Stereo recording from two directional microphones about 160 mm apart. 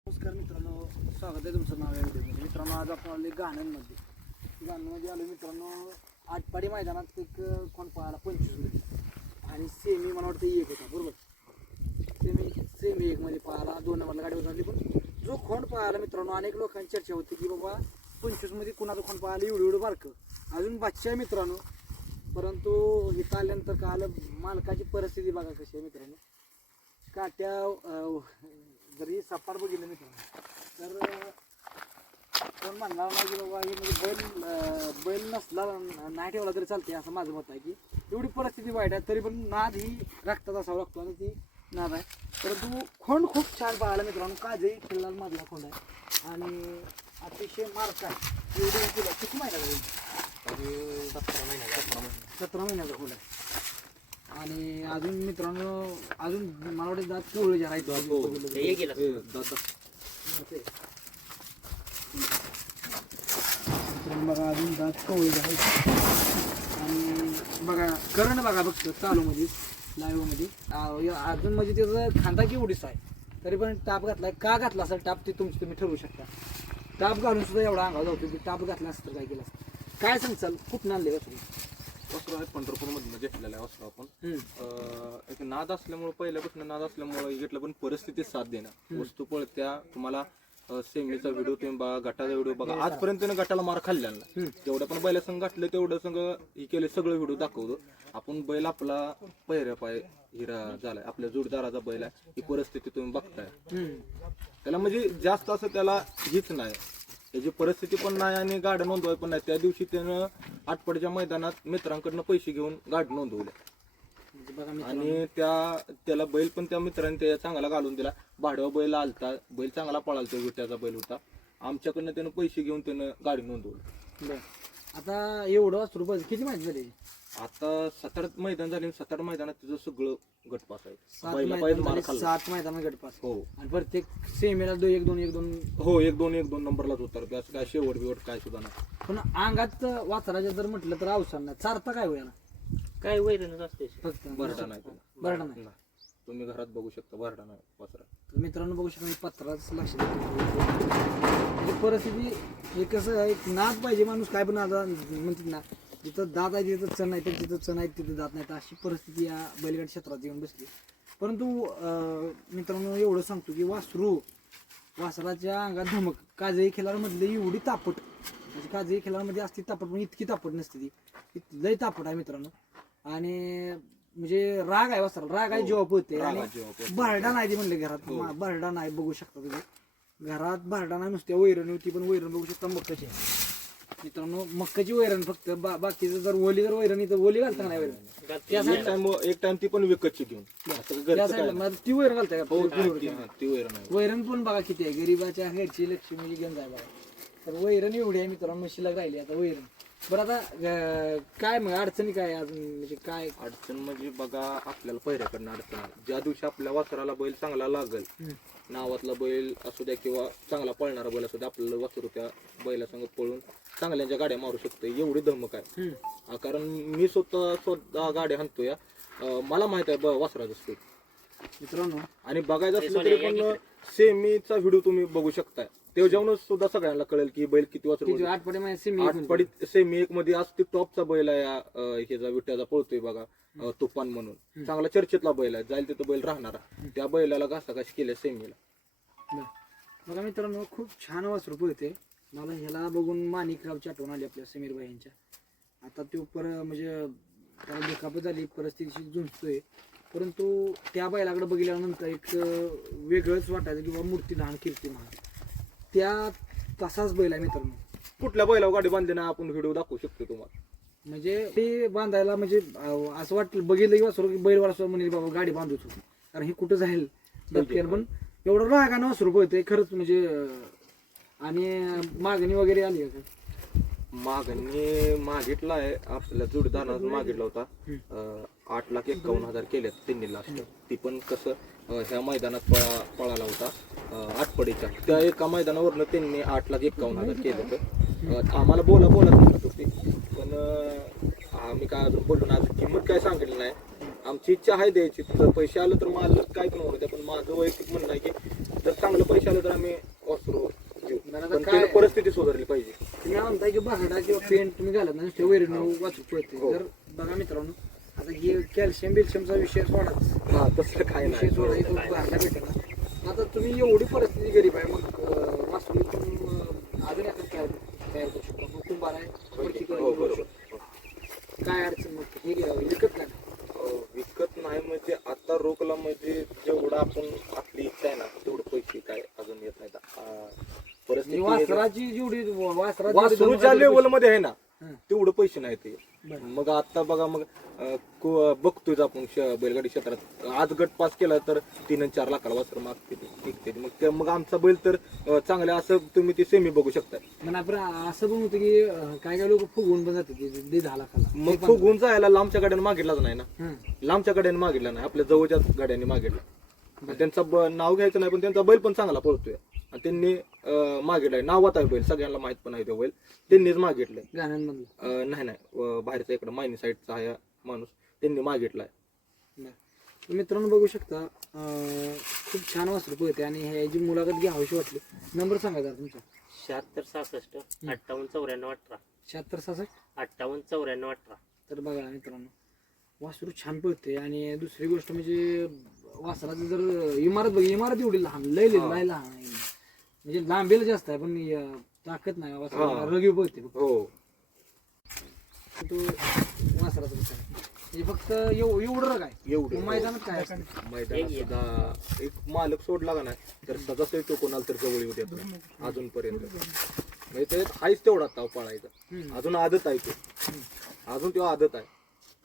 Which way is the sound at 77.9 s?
Centre (ahead or behind).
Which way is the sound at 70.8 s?
15° left (ahead or behind).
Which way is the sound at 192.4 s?
Centre (ahead or behind).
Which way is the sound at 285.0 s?
Centre (ahead or behind).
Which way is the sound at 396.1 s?
10° right (ahead or behind).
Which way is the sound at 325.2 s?
5° right (ahead or behind).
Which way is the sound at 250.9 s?
10° left (ahead or behind).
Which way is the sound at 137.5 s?
5° left (ahead or behind).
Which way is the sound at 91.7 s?
5° left (ahead or behind).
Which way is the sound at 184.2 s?
5° left (ahead or behind).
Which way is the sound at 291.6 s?
Centre (ahead or behind).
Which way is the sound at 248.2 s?
10° left (ahead or behind).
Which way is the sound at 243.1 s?
Centre (ahead or behind).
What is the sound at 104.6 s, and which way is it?
Speech, 5° left (ahead or behind).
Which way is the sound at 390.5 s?
5° left (ahead or behind).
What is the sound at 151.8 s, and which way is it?
Speech, 15° left (ahead or behind).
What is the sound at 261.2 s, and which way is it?
Speech, centre (ahead or behind).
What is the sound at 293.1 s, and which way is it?
A man's voice, centre (ahead or behind).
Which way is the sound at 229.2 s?
5° left (ahead or behind).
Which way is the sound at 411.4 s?
Centre (ahead or behind).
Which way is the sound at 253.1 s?
10° left (ahead or behind).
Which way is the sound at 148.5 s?
20° left (ahead or behind).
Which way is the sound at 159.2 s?
15° left (ahead or behind).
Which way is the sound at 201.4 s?
5° left (ahead or behind).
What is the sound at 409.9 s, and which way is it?
Speech, 10° right (ahead or behind).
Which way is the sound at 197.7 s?
25° left (ahead or behind).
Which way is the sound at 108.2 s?
10° left (ahead or behind).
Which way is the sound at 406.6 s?
15° right (ahead or behind).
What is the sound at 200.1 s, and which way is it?
Speech, 30° left (ahead or behind).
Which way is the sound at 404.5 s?
10° right (ahead or behind).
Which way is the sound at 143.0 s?
5° right (ahead or behind).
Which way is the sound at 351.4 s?
5° right (ahead or behind).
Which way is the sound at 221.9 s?
Centre (ahead or behind).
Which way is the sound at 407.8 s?
10° left (ahead or behind).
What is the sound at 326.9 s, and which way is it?
Speech, centre (ahead or behind).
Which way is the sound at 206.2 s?
5° left (ahead or behind).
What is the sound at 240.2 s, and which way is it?
Speech, 10° left (ahead or behind).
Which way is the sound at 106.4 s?
10° left (ahead or behind).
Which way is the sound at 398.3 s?
5° left (ahead or behind).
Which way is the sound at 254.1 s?
Centre (ahead or behind).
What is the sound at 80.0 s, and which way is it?
Speech, 20° left (ahead or behind).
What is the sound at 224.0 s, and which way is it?
Speech, 5° left (ahead or behind).